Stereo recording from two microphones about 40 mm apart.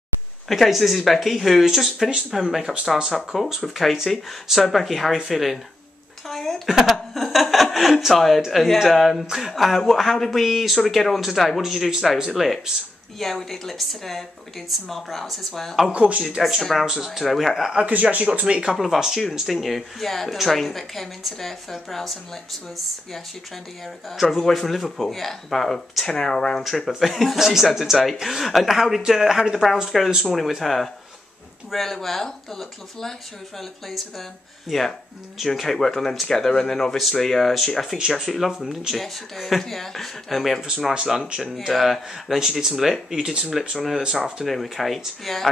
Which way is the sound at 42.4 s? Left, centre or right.
Centre.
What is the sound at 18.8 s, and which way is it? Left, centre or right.
A woman's voice, centre.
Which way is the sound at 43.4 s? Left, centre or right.
Centre.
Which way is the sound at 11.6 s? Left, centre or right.
Centre.